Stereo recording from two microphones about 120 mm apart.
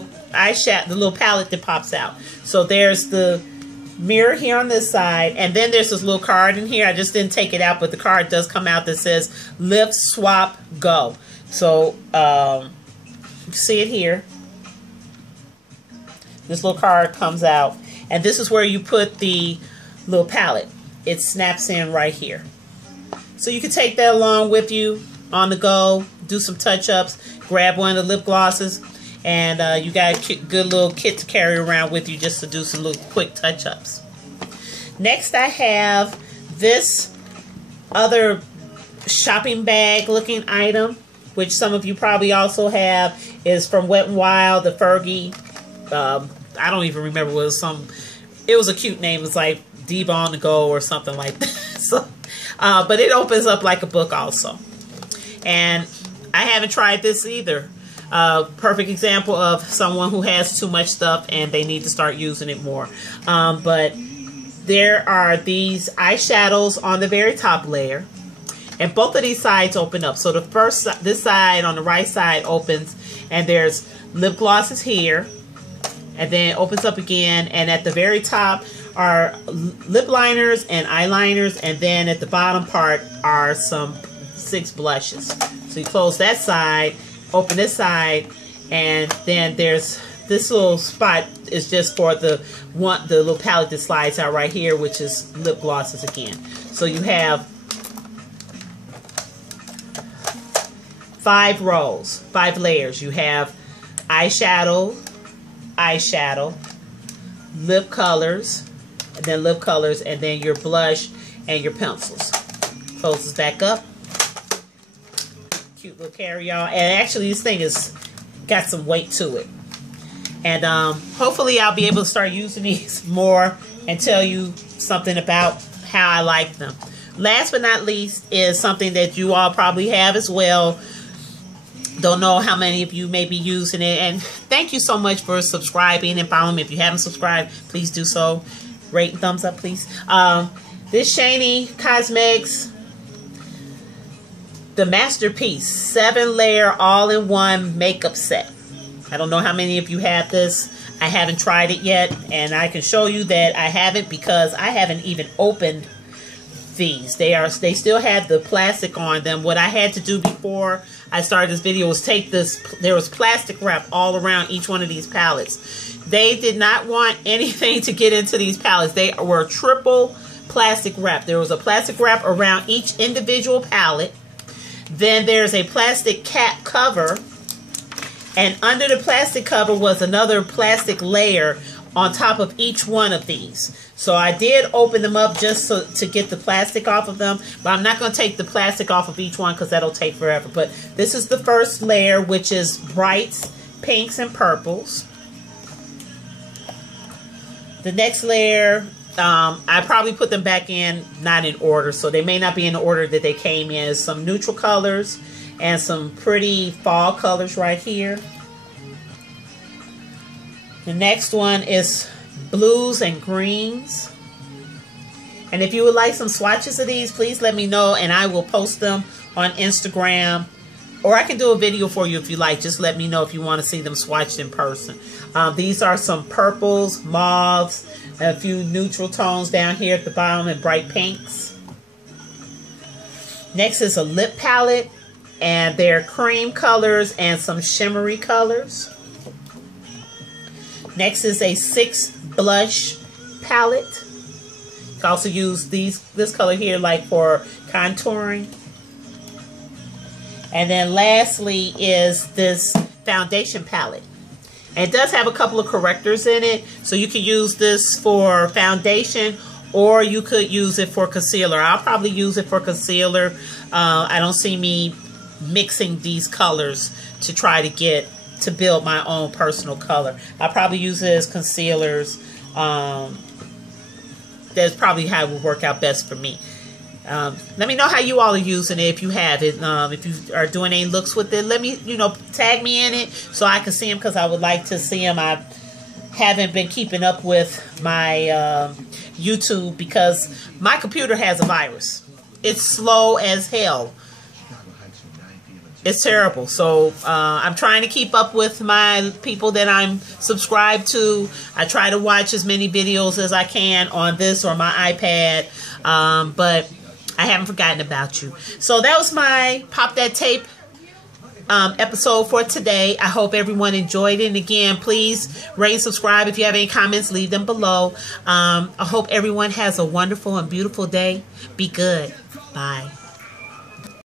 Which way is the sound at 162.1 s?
5° left (ahead or behind).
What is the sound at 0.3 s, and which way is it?
Speech, 5° left (ahead or behind).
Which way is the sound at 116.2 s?
Centre (ahead or behind).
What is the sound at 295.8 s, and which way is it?
Speech, 5° left (ahead or behind).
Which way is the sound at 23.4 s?
20° left (ahead or behind).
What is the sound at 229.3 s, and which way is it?
Speech, 15° left (ahead or behind).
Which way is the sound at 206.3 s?
25° left (ahead or behind).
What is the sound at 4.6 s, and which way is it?
A woman's voice, 25° left (ahead or behind).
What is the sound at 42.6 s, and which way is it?
A woman's voice, 25° left (ahead or behind).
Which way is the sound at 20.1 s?
20° left (ahead or behind).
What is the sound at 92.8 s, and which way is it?
Speech, 10° left (ahead or behind).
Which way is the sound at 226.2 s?
15° left (ahead or behind).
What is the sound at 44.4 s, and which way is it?
Speech, 10° left (ahead or behind).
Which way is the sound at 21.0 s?
15° left (ahead or behind).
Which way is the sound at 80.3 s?
5° left (ahead or behind).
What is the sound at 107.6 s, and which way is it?
Speech, 10° left (ahead or behind).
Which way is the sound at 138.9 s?
5° left (ahead or behind).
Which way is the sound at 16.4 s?
5° left (ahead or behind).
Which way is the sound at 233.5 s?
10° left (ahead or behind).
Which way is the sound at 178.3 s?
10° left (ahead or behind).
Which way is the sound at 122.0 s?
15° left (ahead or behind).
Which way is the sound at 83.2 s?
15° left (ahead or behind).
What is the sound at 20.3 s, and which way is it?
Speech, 5° left (ahead or behind).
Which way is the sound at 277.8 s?
5° left (ahead or behind).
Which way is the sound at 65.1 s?
15° left (ahead or behind).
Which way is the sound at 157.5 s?
10° left (ahead or behind).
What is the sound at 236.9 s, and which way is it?
Speech, 15° left (ahead or behind).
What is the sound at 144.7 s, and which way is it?
Speech, 10° left (ahead or behind).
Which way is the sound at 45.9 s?
15° left (ahead or behind).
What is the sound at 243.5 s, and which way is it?
Speech, centre (ahead or behind).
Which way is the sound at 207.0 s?
10° left (ahead or behind).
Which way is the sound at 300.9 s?
5° left (ahead or behind).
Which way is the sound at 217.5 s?
5° left (ahead or behind).